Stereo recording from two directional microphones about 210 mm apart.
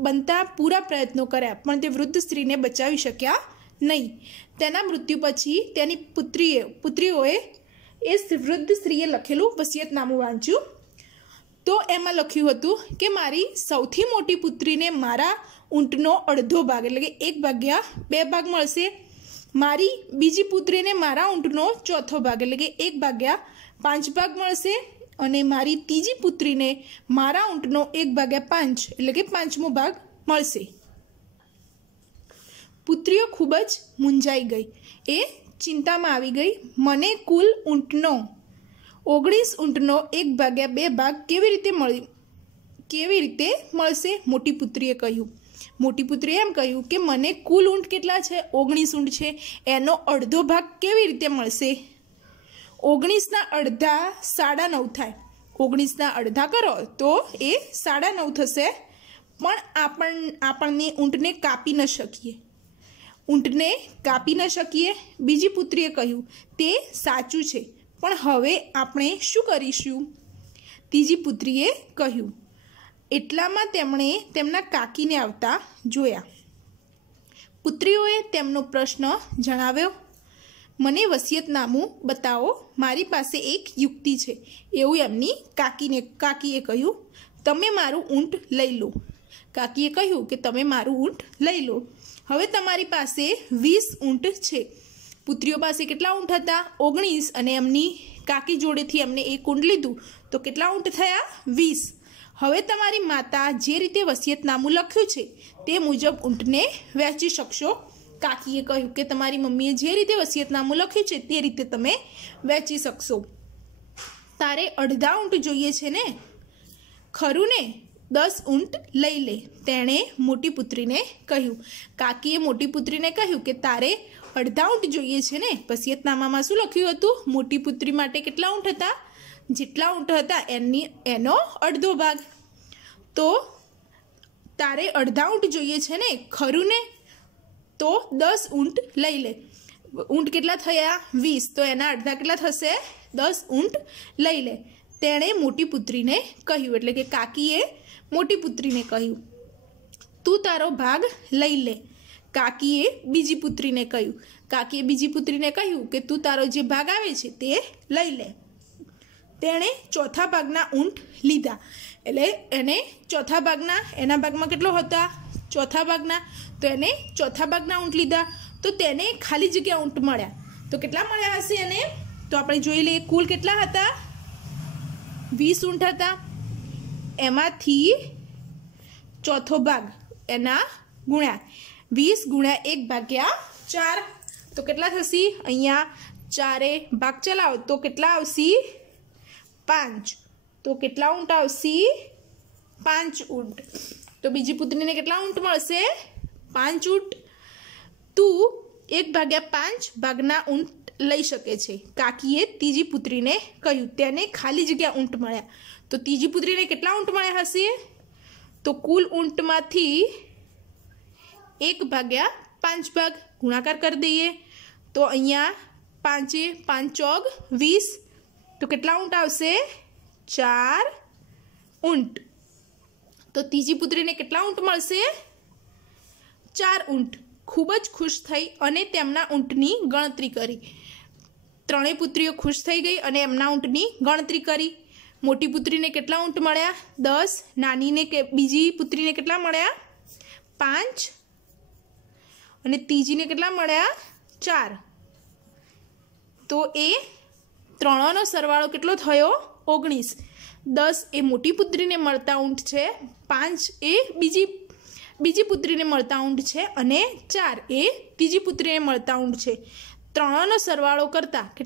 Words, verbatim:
બનતા પૂરા પ્રયત્નો કર્યા પણ તે વૃદ્ધ સ્ત્રીને બચાવી શક્યા નહીં. તેના મૃત્યુ પછી તેની પુત્રીએ પુત્રીઓએ એ વૃદ્ધ સ્ત્રીએ લખેલું વસિયતનામું વાંચ્યું. તો એમાં લખ્યું હતું કે મારી સૌથી મોટી પુત્રીને મારા ઊંટનો અડધો ભાગ એટલે કે એક ભાગ્યા બે ભાગ મળશે. મારી બીજી પુત્રીને મારા ઊંટનો ચોથો ભાગ એટલે કે એક ભાગ્યા પાંચ ભાગ મળશે. અને મારી ત્રીજી પુત્રીને મારા ઊંટનો એક ભાગ્યા પાંચ એટલે કે પાંચમો ભાગ મળશે. પુત્રીઓ ખૂબ જ મૂંઝાઈ ગઈ, એ ચિંતામાં આવી ગઈ. મને કુલ ઊંટનો ઓગણીસ ઊંટનો એક ભાગ્યા બે ભાગ કેવી રીતે મળી કેવી રીતે મળશે? મોટી પુત્રીએ કહ્યું. મોટી પુત્રીએ એમ કહ્યું કે મને કુલ ઊંટ કેટલા છે? ઓગણીસ ઊંટ છે. એનો અડધો ભાગ કેવી રીતે મળશે? ઓગણીસના અડધા સાડા નવ થાય. ઓગણીસના અડધા કરો તો એ સાડા નવ થશે. પણ આપણ આપણને ઊંટને કાપી ન શકીએ ઊંટને કાપી ન શકીએ બીજી પુત્રીએ કહ્યું. તે સાચું છે, પણ હવે આપણે શું કરીશું? ત્રીજી પુત્રીએ કહ્યું. એટલામાં તેમણે તેમના કાકીને આવતા જોયા. પુત્રીઓએ તેમનો પ્રશ્ન જણાવ્યો. મને વસિયતનામું બતાવો, મારી પાસે એક યુક્તિ છે, એવું એમની કાકીને કાકીએ કહ્યું. તમે મારું ઊંટ લઈ લો. કાકીએ કહ્યું કે તમે મારું ઊંટ લઈ લો. હવે તમારી પાસે વીસ ઊંટ છે. પુત્રીઓ પાસે કેટલા ઊંટ હતા? ઓગણીસ. અને એમની કાકી જોડેથી એમને એક ઊંટ લીધું તો કેટલા ઊંટ થયા? વીસ. હવે તમારી માતા જે રીતે વસિયતનામું લખ્યું છે તે મુજબ ઊંટને વહેંચી શકશો. કાકીએ કહ્યું કે તમારી મમ્મીએ જે રીતે વસિયતનામું લખ્યું છે તે રીતે તમે વહેંચી શકશો. તારે અડધા ઊંટ જોઈએ છે ને? ખરું ને? દસ ઊંટ લઈ લે, તેણે મોટી પુત્રીને કહ્યું. કાકીએ મોટી પુત્રીને કહ્યું કે તારે અડધા ઊંટ જોઈએ છે ને? વસિયતનામામાં શું લખ્યું હતું? મોટી પુત્રી માટે કેટલા ઊંટ હતા? જેટલા ઊંટ હતા એની એનો અડધો ભાગ. તો તારે અડધા ઊંટ જોઈએ છે ને? ખરું ને? તો દસ ઊંટ લઈ લે. ઊંટ કેટલા થયા? વીસ. તો એના અડધા કેટલા થશે? દસ ઊંટ લઈ લે, તેણે મોટી પુત્રીને કહ્યું. એટલે કે કાકીએ મોટી પુત્રીને કહ્યું. તું તારો ભાગ લઈ લે. કાકીએ બીજી પુત્રીને કહ્યું. કાકીએ બીજી પુત્રીને કહ્યું કે તું તારો જે ભાગ આવે છે તે લઈ લે. તેણે ચોથા ભાગના ઊંટ લીધા. એટલે એને ચોથા ભાગના એના ભાગમાં કેટલો હતા? ચોથા ભાગના. તો એને ચોથા ભાગના ઊંટ લીધા. તો તેને ખાલી જગ્યા ઊંટ મળ્યા. તો કેટલા મળ્યા હશે એને? તો આપણે જોઈ લઈએ. કુલ કેટલા હતા? વીસ ઊંટ હતા. એમાંથી ચોથો ભાગ એના ગુણ્યા વીસ ગુણ્યા એક ભાગ્યા ચાર. તો કેટલા થશે? અહીંયા ચારે ભાગ ચલાવો તો કેટલા આવશે? પાંચ. તો કેટલા ઊંટ આવશે? પાંચ ઊંટ. તો બીજી પુત્રીને કેટલા ઊંટ મળશે? પાંચ ઊંટ. તું એક ભાગ્યા પાંચ ભાગના ઊંટ લઈ શકે છે, કાકીએ ત્રીજી પુત્રીને કહ્યું. તેને ખાલી જગ્યા ઊંટ મળ્યા. તો ત્રીજી પુત્રીને કેટલા ઊંટ મળ્યા હશે? તો કુલ ઊંટમાંથી એક ભાગ્યા પાંચ ભાગ ગુણાકાર કરી દઈએ તો અહીંયા પાંચે પાંચ ચોગ વીસ. તો કેટલા ઊંટ આવશે? ચાર ઊંટ. તો ત્રીજી પુત્રીને કેટલા ઊંટ મળશે? ચાર ઊંટ. ખૂબ જ ખુશ થઈ અને તેમના ઊંટની ગણતરી કરી. ત્રણેય પુત્રીઓ ખુશ થઈ ગઈ અને એમના ઊંટની ગણતરી કરી. મોટી પુત્રીને કેટલા ઊંટ મળ્યા? દસ. નાનીને કે બીજી પુત્રીને કેટલા મળ્યા? પાંચ. અને ત્રીજીને કેટલા મળ્યા? ચાર. તો એ ત્રણોનો સરવાળો કેટલો થયો? ઓગણીસ. દસ એ મોટી પુત્રીને મળતા ઊંટ છે, પાંચ એ બીજી બીજી પુત્રીને મળતા ઊંટ છે અને ચાર એ ત્રીજી પુત્રીને મળતા ઊંટ છે. ત્રણોનો સરવાળો કરતાં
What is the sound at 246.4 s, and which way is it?
A woman's voice, 40° right (ahead or behind).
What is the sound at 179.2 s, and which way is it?
A woman's voice, 35° right (ahead or behind).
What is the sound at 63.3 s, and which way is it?
A woman's voice, 35° right (ahead or behind).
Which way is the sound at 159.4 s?
40° right (ahead or behind).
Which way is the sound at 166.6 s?
35° right (ahead or behind).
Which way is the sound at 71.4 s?
40° right (ahead or behind).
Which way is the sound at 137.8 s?
40° right (ahead or behind).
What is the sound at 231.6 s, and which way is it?
A woman's voice, 45° right (ahead or behind).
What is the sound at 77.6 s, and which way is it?
A woman's voice, 35° right (ahead or behind).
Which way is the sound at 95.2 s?
35° right (ahead or behind).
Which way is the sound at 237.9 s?
45° right (ahead or behind).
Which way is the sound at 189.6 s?
40° right (ahead or behind).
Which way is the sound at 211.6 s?
45° right (ahead or behind).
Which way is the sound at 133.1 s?
40° right (ahead or behind).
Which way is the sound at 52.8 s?
35° right (ahead or behind).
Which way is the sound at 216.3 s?
45° right (ahead or behind).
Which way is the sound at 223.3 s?
40° right (ahead or behind).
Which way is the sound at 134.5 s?
40° right (ahead or behind).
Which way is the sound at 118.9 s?
40° right (ahead or behind).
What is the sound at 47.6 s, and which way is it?
A woman's voice, 35° right (ahead or behind).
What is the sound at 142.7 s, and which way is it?
A woman's voice, 40° right (ahead or behind).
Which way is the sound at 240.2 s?
45° right (ahead or behind).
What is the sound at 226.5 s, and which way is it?
A woman's voice, 45° right (ahead or behind).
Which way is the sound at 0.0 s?
30° right (ahead or behind).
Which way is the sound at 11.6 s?
30° right (ahead or behind).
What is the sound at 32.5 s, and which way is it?
A woman's voice, 30° right (ahead or behind).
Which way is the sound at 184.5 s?
40° right (ahead or behind).